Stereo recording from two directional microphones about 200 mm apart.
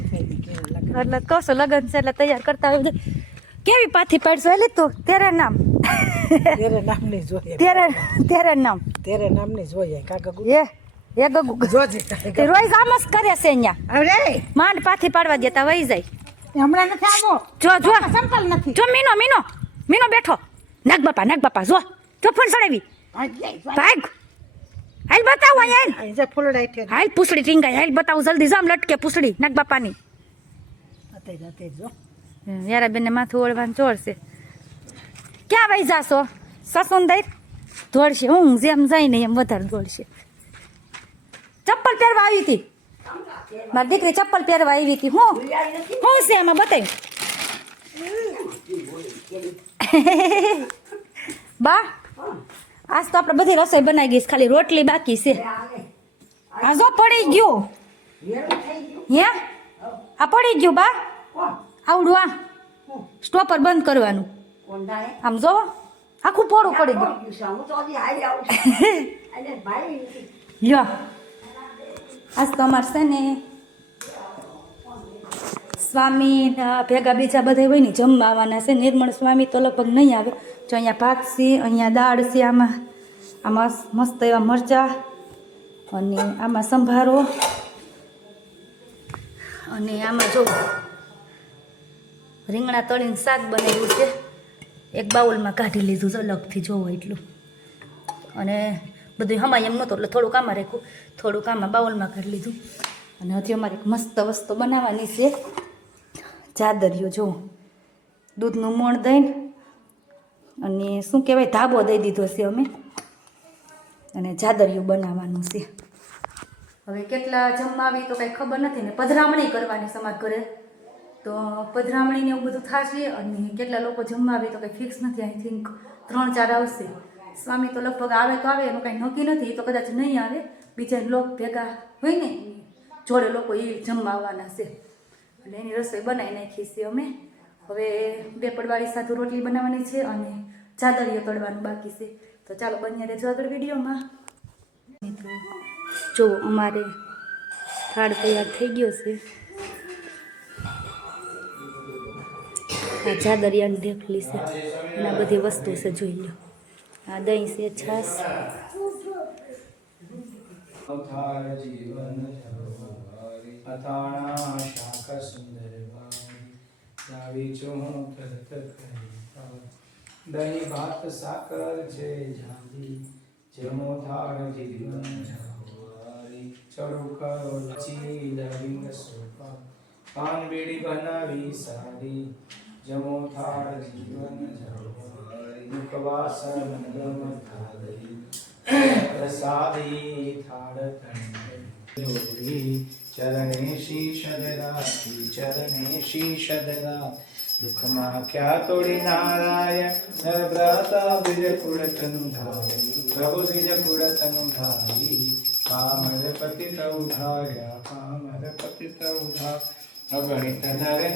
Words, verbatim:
એટલે કહું લગન છે એટલે તૈયાર કરતા હોય કેવી પાથી પાડશો એટલે તો તેરે નામ તેરે નામ નહીં જોઈએ તેરે તેરે નામ તેરે નામ નહીં જોઈએ કાકા એ એ ગગુ જોજે તે રોજ આમસ કરે છે અહીંયા અરે માંડ પાથી પાડવા દેતા વઈ જાય હમણાં નથી આવો જો જો સંપલ નથી જો મીનો મીનો મીનો બેઠો નાગ બાપા નાગ બાપા જો જો ફોન સડાવી ભાગ હાલ બતાવો અહીંયા હાલ ફૂલડાઈ છે હાલ પૂછડી ટીંગાઈ હાલ બતાવો જલ્દી જામ લટકે પૂછડી નાગ બાપાની અતે જતે જો યારા બેને માથું ઓળવાનું ચોર છે ક્યાં વઈ જાશો સસુંદર દોડશે હું જેમ જાય ને એમ વધારે દોડશે ચપ્પલ પહેરવા આવી હતી મારી દીકરી ચપ્પલ પહેરવા આવી હતી હું હું છે એમાં બતાવ્યું બા આજ તો આપણે બધી રસોઈ બનાવી ગઈ ખાલી રોટલી બાકી છે આ જો પડી ગયું હે આ પડી ગયું બા આવડું આ સ્ટોપર બંધ કરવાનું આમ જો આખું પોળું પડી ગયું લ્યો આજ તો અમારે છે ને સ્વામી ભેગા બીજા બધા હોય ને જમવા આવવાના છે નિર્મળ સ્વામી તો લગભગ નહીં આવે જો અહીંયા ભાત છે અહીંયા દાળ છે આમાં આમાં મસ્ત એવા મરચાં અને આમાં સંભારો અને આમાં જો રીંગણા તળીને શાક બનાવ્યું છે એક બાઉલમાં કાઢી લીધું છે અલગથી જોવો એટલું અને બધું હમાય એમ નહોતું એટલે થોડુંક આમાં રાખ્યું થોડુંક આમાં બાઉલમાં કાઢી લીધું અને હજી અમારે એક મસ્ત વસ્તુ બનાવવાની છે ચાદરીઓ જો દૂધનું મોણ દઈને અને શું કહેવાય ધાબો દઈ દીધો છે અમે અને ચાદરીઓ બનાવવાનું છે હવે કેટલા જમવા આવી તો કંઈ ખબર નથી ને પધરામણી કરવાની સમાજ ઘરે તો પધરામણીને એવું બધું થશે અને કેટલા લોકો જમવા આવે તો કંઈ ફિક્સ નથી આઈ થિંક ત્રણ ચાર આવશે સ્વામી તો લગભગ આવે તો આવે એનું કાંઈ નક્કી નથી એ તો કદાચ નહીં આવે બીજા લોક ભેગા હોય ને જોડે લોકો એ જમવા આવવાના છે એટલે એની રસોઈ બનાવી નાખી છે અમે હવે બે પડવાળી સાધુ રોટલી બનાવવાની છે અને ચાદરીઓ તળવાનું બાકી છે તો ચાલો બન્યા રહેજો આગળ વિડીયોમાં મિત્રો જો અમારે થાળ તૈયાર થઈ ગયો છે આ ચાદરિયાની ઢેફલી છે અને આ બધી વસ્તુ છે જોઈ લો આ દહીં છે છાશ દહીં ભાત સાકર છે જાંબી જમો થાળ જીવન ચડું કરો લચી લવિંગ સોપા પાન બેડી બનાવી સારી જમો થાળ જીવન મુખવાસન ગમ થાળી પ્રસાદી થાળ તણી ચરણે શીશ દરાતી ચરણે શીશ દરા દુઃખમાં ક્યાં તોડી નારાયણ નરબ્રાતા બીજ કુળતનું ધારી પ્રભુ બીજ કુળતનું ધારી કામર પતિત ઉધાર્યા કામર પતિત ઉધાર અગણિત નરે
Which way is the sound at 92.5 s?
10° right (ahead or behind).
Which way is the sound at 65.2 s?
5° left (ahead or behind).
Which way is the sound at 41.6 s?
10° left (ahead or behind).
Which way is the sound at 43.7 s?
15° left (ahead or behind).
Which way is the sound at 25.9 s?
5° right (ahead or behind).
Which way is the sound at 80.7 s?
Centre (ahead or behind).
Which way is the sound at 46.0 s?
30° left (ahead or behind).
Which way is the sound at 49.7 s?
5° left (ahead or behind).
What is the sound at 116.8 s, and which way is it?
Speech, 5° left (ahead or behind).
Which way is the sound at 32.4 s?
5° left (ahead or behind).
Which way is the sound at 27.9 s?
10° left (ahead or behind).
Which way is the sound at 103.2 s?
15° left (ahead or behind).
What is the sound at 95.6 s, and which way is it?
A woman's voice, 10° left (ahead or behind).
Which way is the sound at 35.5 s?
10° left (ahead or behind).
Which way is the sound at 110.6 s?
5° left (ahead or behind).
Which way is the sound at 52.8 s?
15° left (ahead or behind).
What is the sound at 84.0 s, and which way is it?
A woman's voice, 5° left (ahead or behind).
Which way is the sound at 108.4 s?
Centre (ahead or behind).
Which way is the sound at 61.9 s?
15° left (ahead or behind).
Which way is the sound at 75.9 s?
15° left (ahead or behind).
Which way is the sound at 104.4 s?
20° left (ahead or behind).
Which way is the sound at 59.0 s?
15° left (ahead or behind).